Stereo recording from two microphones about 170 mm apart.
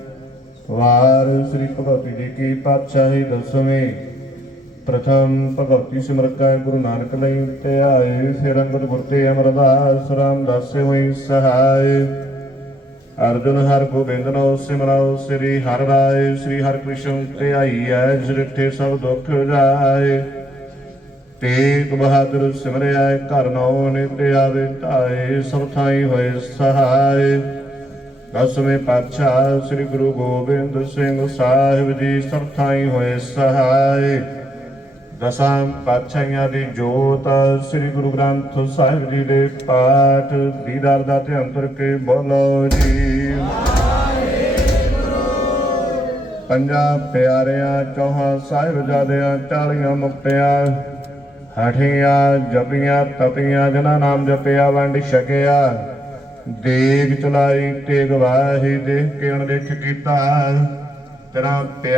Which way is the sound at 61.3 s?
20° right (ahead or behind).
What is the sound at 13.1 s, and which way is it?
Mantra, 15° left (ahead or behind).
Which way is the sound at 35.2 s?
15° right (ahead or behind).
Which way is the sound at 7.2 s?
55° left (ahead or behind).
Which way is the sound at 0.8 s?
50° left (ahead or behind).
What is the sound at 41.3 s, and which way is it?
Mantra, centre (ahead or behind).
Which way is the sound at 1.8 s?
40° left (ahead or behind).